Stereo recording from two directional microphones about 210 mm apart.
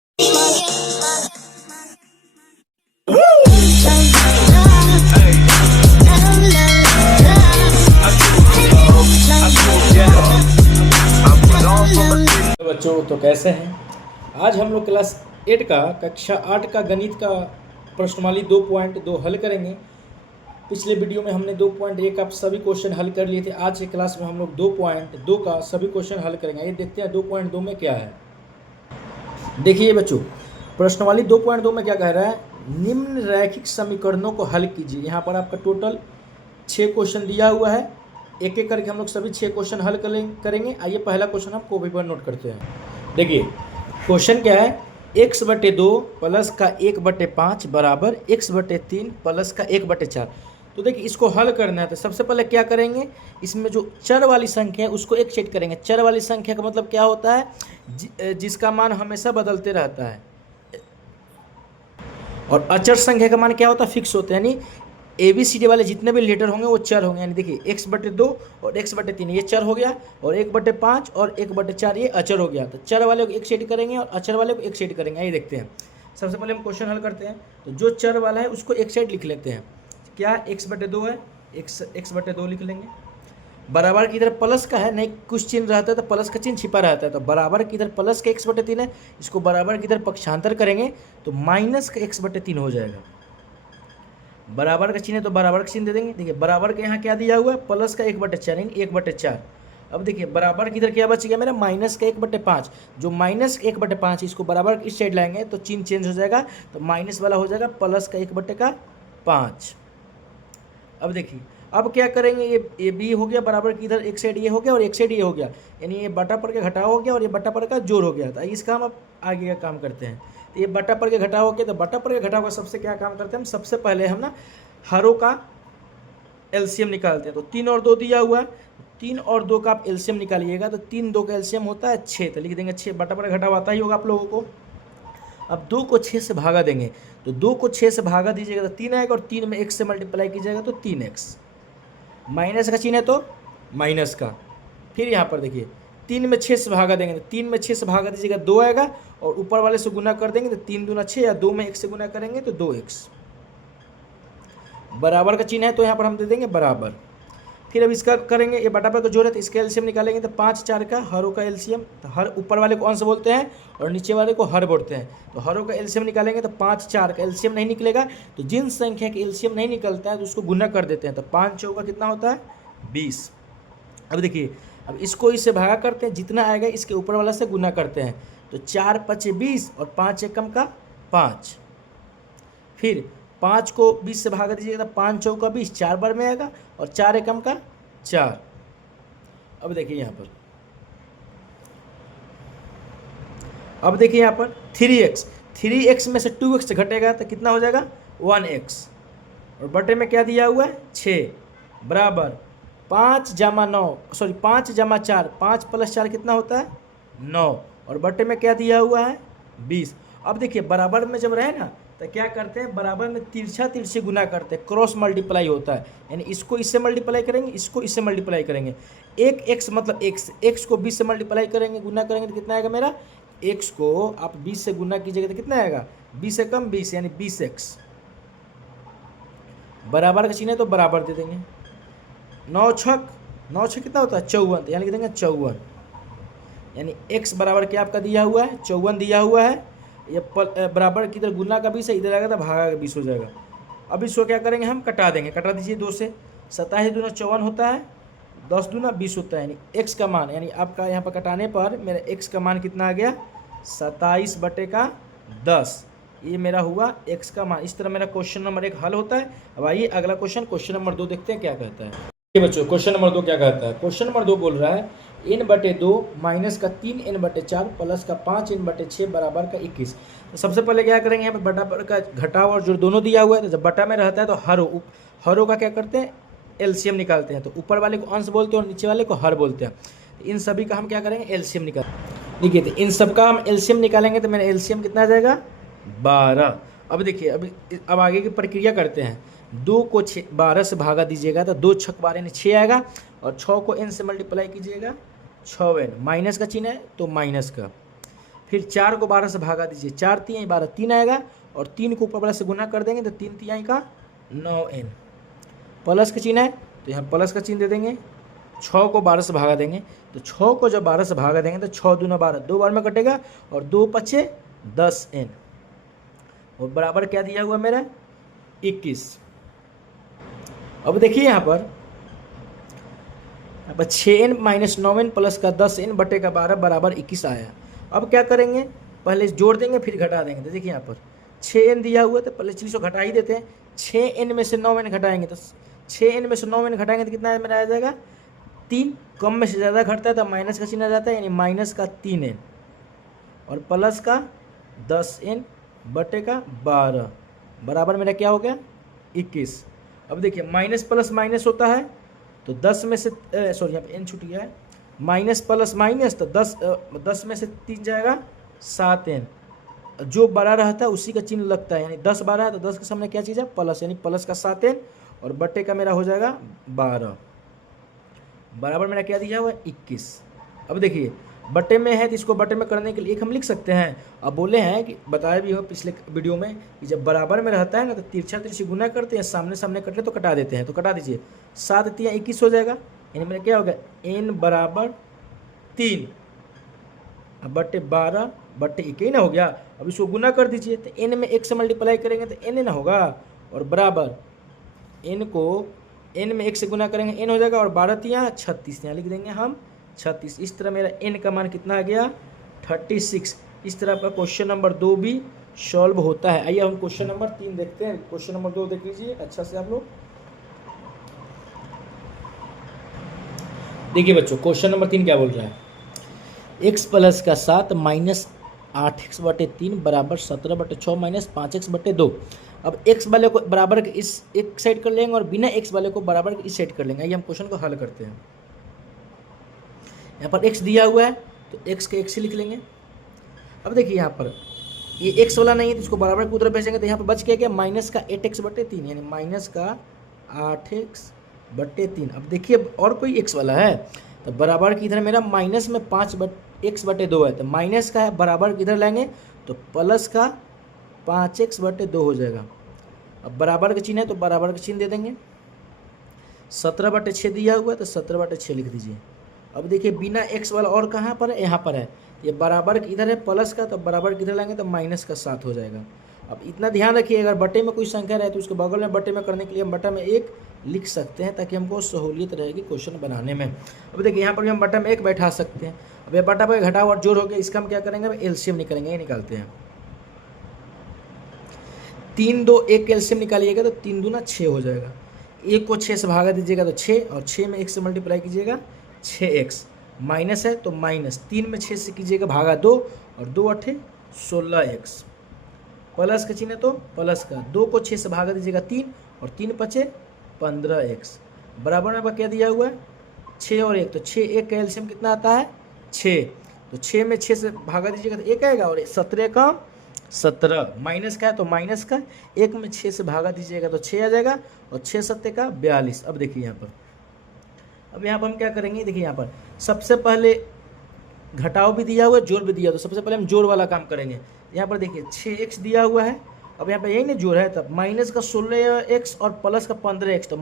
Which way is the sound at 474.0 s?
50° right (ahead or behind).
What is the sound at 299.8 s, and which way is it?
Speech, 45° right (ahead or behind).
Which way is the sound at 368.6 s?
45° right (ahead or behind).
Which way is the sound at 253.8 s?
40° right (ahead or behind).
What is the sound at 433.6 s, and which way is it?
Speech, 50° right (ahead or behind).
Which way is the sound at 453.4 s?
40° right (ahead or behind).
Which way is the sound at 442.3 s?
50° right (ahead or behind).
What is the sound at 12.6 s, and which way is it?
Speech, 20° right (ahead or behind).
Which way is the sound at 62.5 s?
40° right (ahead or behind).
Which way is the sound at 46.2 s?
35° right (ahead or behind).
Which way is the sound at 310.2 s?
50° right (ahead or behind).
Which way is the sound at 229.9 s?
35° right (ahead or behind).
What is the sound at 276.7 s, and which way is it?
A man's voice, 45° right (ahead or behind).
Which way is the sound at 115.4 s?
40° right (ahead or behind).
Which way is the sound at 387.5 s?
40° right (ahead or behind).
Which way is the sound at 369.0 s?
45° right (ahead or behind).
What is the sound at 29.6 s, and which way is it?
Speech, 20° right (ahead or behind).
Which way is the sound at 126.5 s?
45° right (ahead or behind).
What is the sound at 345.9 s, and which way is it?
A man's voice, 40° right (ahead or behind).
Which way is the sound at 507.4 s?
45° right (ahead or behind).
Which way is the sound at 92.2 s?
50° right (ahead or behind).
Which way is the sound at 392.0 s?
35° right (ahead or behind).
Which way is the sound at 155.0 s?
30° right (ahead or behind).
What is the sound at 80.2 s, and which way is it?
Speech, 50° right (ahead or behind).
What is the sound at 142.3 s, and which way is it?
Speech, 45° right (ahead or behind).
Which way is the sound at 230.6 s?
35° right (ahead or behind).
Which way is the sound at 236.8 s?
40° right (ahead or behind).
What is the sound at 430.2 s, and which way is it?
Speech, 40° right (ahead or behind).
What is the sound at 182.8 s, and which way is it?
A man's voice, 40° right (ahead or behind).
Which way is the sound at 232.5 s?
40° right (ahead or behind).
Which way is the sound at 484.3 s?
55° right (ahead or behind).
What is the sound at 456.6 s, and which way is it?
A man's voice, 40° right (ahead or behind).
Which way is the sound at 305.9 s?
35° right (ahead or behind).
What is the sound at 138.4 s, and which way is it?
Speech, 40° right (ahead or behind).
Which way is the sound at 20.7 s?
25° right (ahead or behind).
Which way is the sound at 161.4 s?
40° right (ahead or behind).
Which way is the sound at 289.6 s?
50° right (ahead or behind).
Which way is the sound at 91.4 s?
45° right (ahead or behind).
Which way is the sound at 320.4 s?
35° right (ahead or behind).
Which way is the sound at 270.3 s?
35° right (ahead or behind).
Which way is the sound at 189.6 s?
35° right (ahead or behind).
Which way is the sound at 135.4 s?
55° right (ahead or behind).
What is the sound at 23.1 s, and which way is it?
Speech, 25° right (ahead or behind).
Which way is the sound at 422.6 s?
40° right (ahead or behind).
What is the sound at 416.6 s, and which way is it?
Speech, 35° right (ahead or behind).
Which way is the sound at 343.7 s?
40° right (ahead or behind).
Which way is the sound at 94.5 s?
45° right (ahead or behind).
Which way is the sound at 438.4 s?
45° right (ahead or behind).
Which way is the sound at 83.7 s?
45° right (ahead or behind).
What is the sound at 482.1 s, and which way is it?
A man's voice, 45° right (ahead or behind).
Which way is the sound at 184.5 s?
40° right (ahead or behind).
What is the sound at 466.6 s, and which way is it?
Speech, 40° right (ahead or behind).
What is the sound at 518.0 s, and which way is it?
A man's voice, 50° right (ahead or behind).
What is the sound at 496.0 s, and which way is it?
Speech, 50° right (ahead or behind).